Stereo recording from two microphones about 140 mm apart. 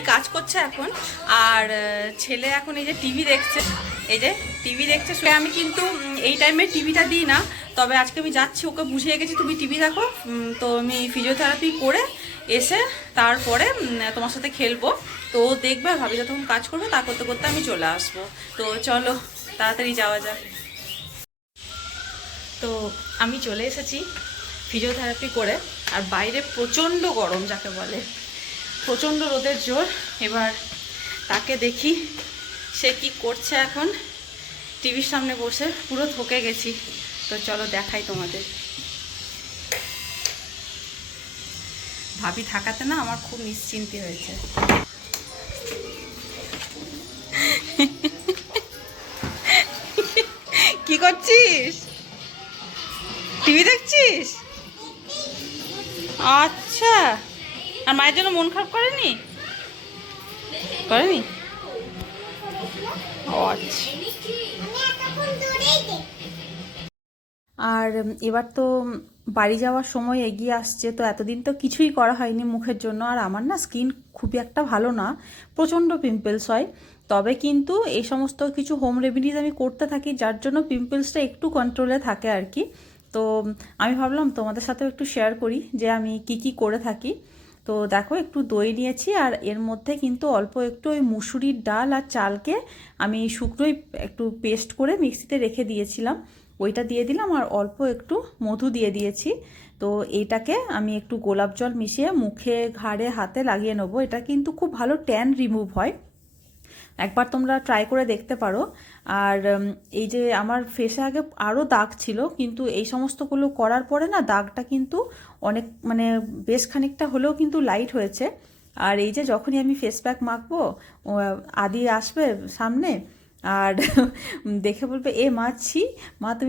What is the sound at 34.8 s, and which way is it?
Speech, 10° right (ahead or behind).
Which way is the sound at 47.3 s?
15° right (ahead or behind).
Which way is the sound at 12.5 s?
5° right (ahead or behind).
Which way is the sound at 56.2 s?
10° right (ahead or behind).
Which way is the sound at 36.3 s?
Centre (ahead or behind).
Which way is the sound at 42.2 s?
5° left (ahead or behind).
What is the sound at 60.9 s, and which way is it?
Speech, 5° right (ahead or behind).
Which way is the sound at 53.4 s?
15° right (ahead or behind).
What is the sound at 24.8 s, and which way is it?
Speech, centre (ahead or behind).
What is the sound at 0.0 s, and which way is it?
A woman's voice, 5° right (ahead or behind).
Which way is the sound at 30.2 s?
10° right (ahead or behind).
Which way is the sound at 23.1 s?
5° right (ahead or behind).